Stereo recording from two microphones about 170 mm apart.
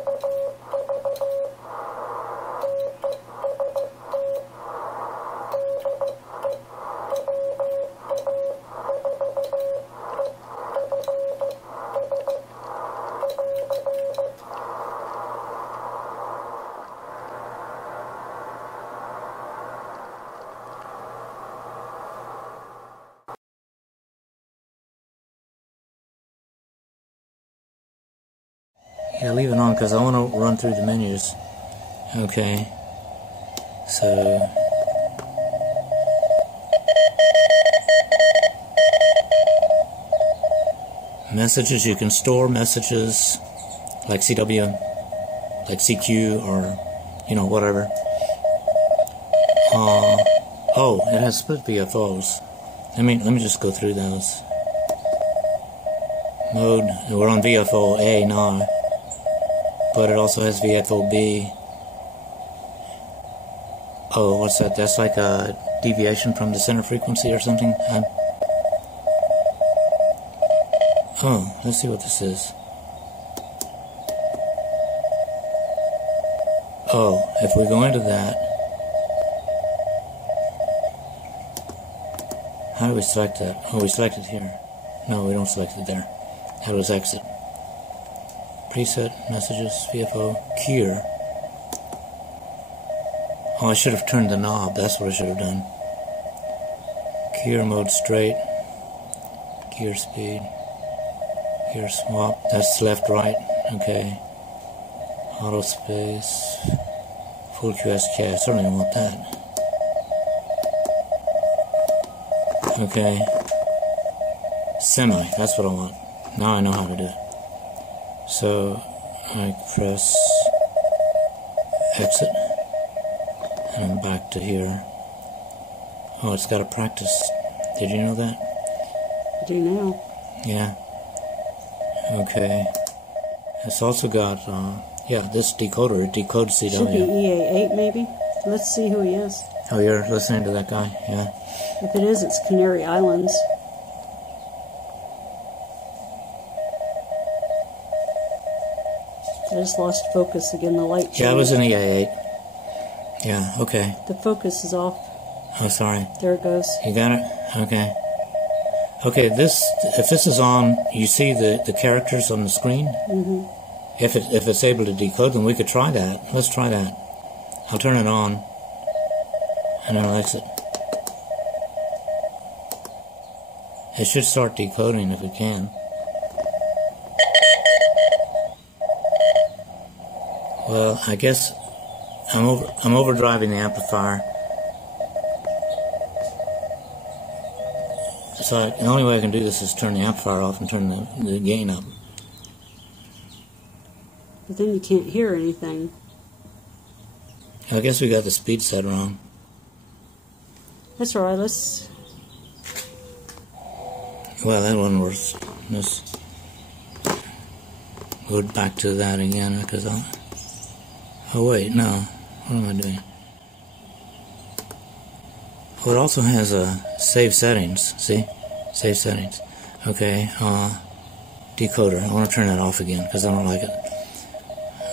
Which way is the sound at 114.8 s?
45° right (ahead or behind).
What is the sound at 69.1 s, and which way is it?
Radio, 55° right (ahead or behind).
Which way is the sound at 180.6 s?
50° right (ahead or behind).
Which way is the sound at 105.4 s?
45° right (ahead or behind).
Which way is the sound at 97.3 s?
50° right (ahead or behind).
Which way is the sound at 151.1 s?
40° right (ahead or behind).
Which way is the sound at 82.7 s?
40° right (ahead or behind).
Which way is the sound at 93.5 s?
45° right (ahead or behind).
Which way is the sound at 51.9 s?
45° right (ahead or behind).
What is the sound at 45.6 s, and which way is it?
A man's voice, 40° right (ahead or behind).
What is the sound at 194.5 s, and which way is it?
A woman's voice, 25° left (ahead or behind).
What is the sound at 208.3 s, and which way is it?
Speech, 55° right (ahead or behind).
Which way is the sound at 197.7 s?
45° right (ahead or behind).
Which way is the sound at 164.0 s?
35° right (ahead or behind).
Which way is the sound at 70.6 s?
45° right (ahead or behind).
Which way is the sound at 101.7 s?
45° right (ahead or behind).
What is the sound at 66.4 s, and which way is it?
Speech, 45° right (ahead or behind).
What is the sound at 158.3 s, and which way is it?
Radio, 55° right (ahead or behind).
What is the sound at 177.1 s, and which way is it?
Alarm clock, 55° right (ahead or behind).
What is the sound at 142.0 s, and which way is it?
Speech, 25° left (ahead or behind).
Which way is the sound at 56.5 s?
50° right (ahead or behind).